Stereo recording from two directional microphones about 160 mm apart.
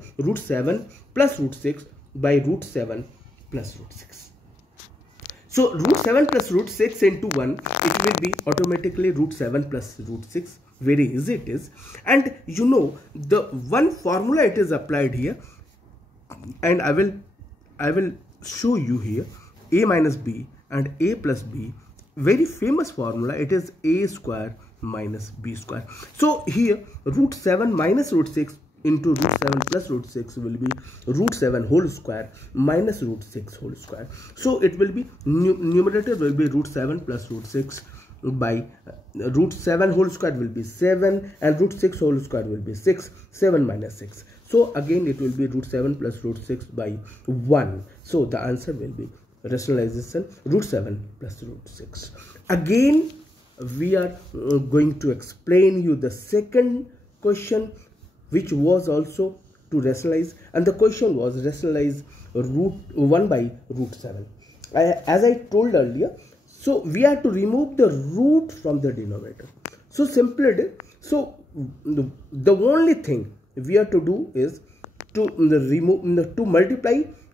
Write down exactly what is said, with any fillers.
Root seven plus root six by root seven plus root six. So root seven plus root six into one, it will be automatically root seven plus root six. Very easy it is. And you know the one formula it is applied here, and I will I will show you here. A minus b and a plus b, very famous formula. It is a square minus b square. So here root seven minus root six into root seven plus root six will be root seven whole square minus root six whole square. So it will be numerator will be root seven plus root six by uh, root seven whole square will be seven and root six whole square will be six. seven minus six. So again it will be root seven plus root six by one. So the answer will be rationalization root seven plus root six. Again we are uh, going to explain you the second question, which was also to rationalize, and the question was rationalize root one by root seven. I, as I told earlier, so we have to remove the root from the denominator. So simply it is, so the, the only thing we have to do is to the remove the, to multiply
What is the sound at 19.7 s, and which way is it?
Speech, 15° left (ahead or behind).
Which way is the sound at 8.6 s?
10° left (ahead or behind).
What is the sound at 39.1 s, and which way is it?
Speech, 15° left (ahead or behind).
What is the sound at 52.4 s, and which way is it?
Speech, 20° left (ahead or behind).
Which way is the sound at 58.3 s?
15° left (ahead or behind).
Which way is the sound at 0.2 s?
10° left (ahead or behind).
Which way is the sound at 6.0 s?
5° left (ahead or behind).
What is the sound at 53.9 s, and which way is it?
Speech, 15° left (ahead or behind).